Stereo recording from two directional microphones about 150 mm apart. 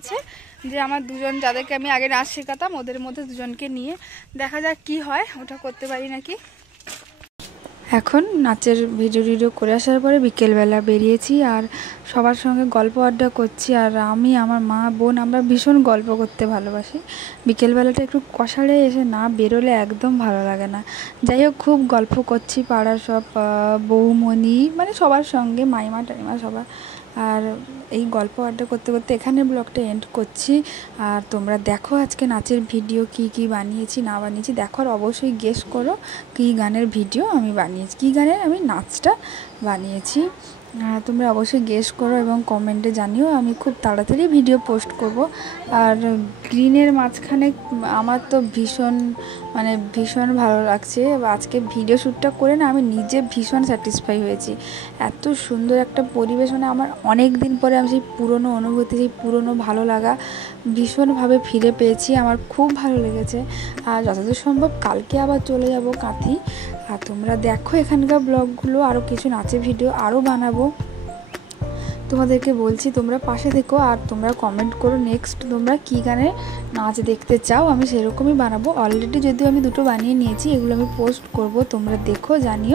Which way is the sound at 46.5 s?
65° right (ahead or behind).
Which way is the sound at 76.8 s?
40° right (ahead or behind).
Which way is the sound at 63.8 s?
40° right (ahead or behind).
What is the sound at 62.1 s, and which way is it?
A woman's voice, 55° right (ahead or behind).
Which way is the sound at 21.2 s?
65° right (ahead or behind).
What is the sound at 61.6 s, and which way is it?
Speech, 60° right (ahead or behind).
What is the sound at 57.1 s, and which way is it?
Speech, 60° right (ahead or behind).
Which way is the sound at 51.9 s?
50° right (ahead or behind).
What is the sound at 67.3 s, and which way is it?
A woman's voice, 50° right (ahead or behind).